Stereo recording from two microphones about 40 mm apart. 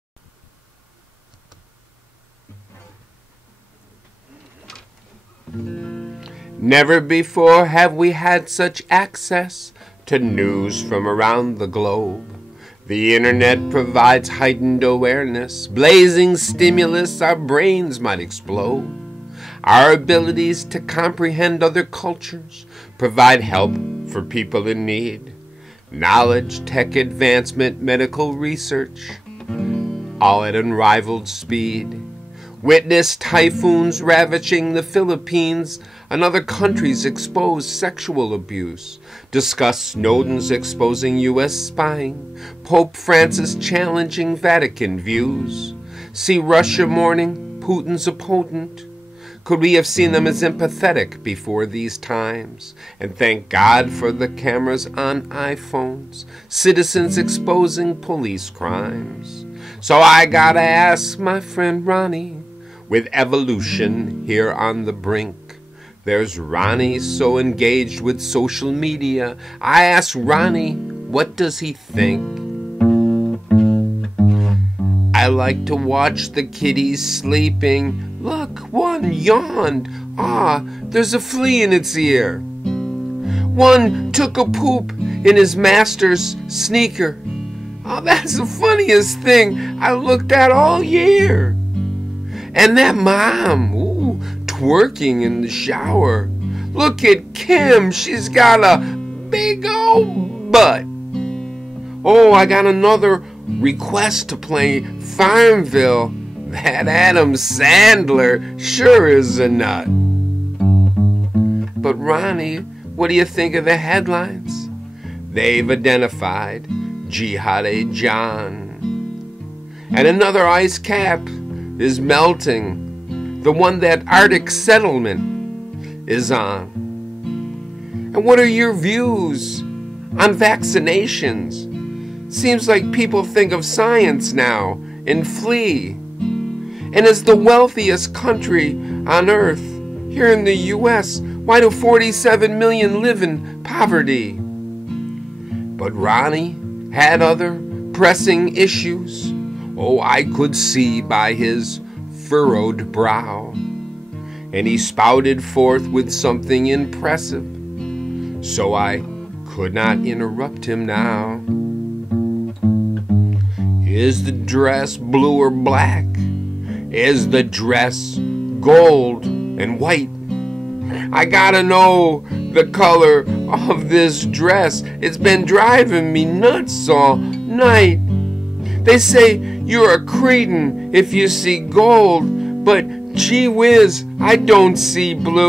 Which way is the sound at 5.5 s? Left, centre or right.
Centre.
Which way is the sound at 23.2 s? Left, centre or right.
Centre.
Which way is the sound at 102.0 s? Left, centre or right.
Centre.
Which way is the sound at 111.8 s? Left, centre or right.
Centre.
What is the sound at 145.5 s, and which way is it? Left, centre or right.
Speech, centre.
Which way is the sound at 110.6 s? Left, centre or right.
Centre.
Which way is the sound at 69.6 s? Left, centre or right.
Centre.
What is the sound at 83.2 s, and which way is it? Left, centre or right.
Music, centre.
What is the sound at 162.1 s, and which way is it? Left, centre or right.
Music, centre.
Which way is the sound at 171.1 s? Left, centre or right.
Centre.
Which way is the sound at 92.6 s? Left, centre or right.
Centre.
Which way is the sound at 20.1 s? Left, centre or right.
Centre.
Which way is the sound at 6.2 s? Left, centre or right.
Centre.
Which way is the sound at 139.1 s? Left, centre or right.
Centre.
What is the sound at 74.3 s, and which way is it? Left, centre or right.
Music, centre.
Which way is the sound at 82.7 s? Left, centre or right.
Centre.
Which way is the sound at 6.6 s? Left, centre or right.
Centre.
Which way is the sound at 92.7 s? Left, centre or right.
Centre.